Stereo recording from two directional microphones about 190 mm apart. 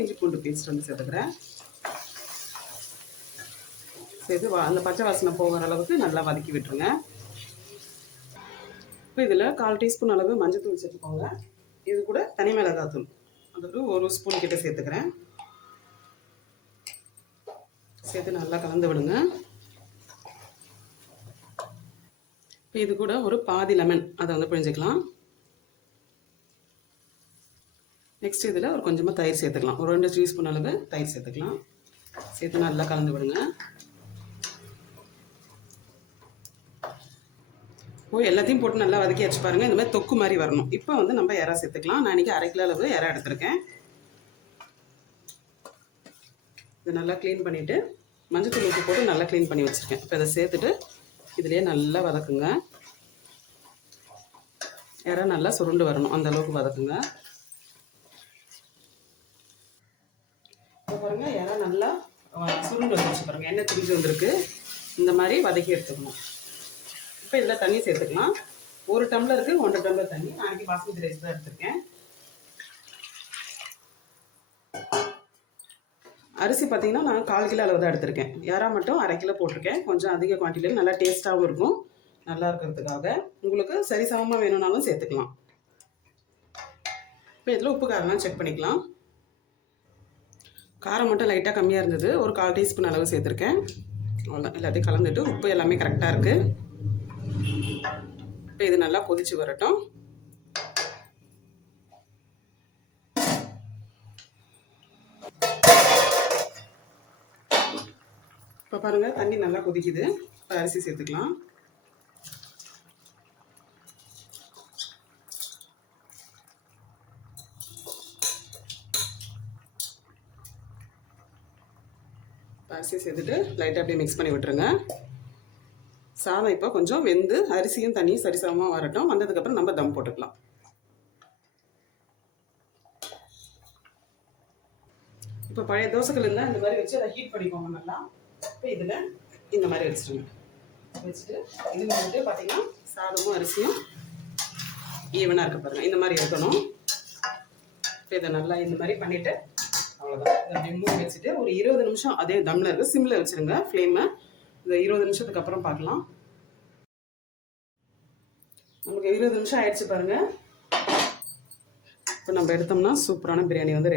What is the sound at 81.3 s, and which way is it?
A woman's voice, 55° left (ahead or behind).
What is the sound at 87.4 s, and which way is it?
Speech, 60° left (ahead or behind).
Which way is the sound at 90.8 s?
65° left (ahead or behind).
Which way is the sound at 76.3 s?
50° left (ahead or behind).